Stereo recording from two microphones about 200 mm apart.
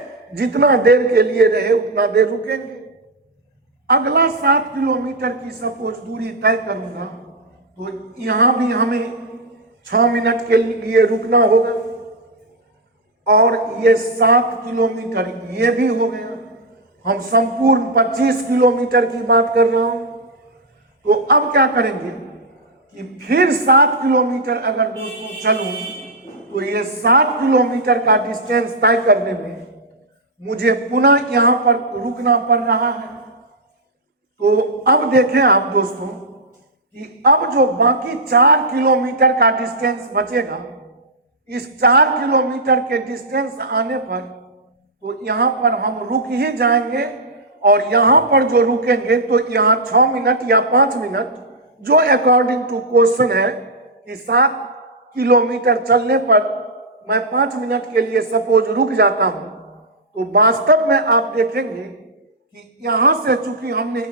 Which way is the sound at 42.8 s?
50° right (ahead or behind).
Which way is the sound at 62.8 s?
50° right (ahead or behind).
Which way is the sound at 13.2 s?
50° right (ahead or behind).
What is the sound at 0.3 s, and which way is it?
A man's voice, 55° right (ahead or behind).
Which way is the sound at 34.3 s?
55° right (ahead or behind).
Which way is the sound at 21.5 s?
50° right (ahead or behind).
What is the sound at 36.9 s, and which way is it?
A woman's voice, 50° right (ahead or behind).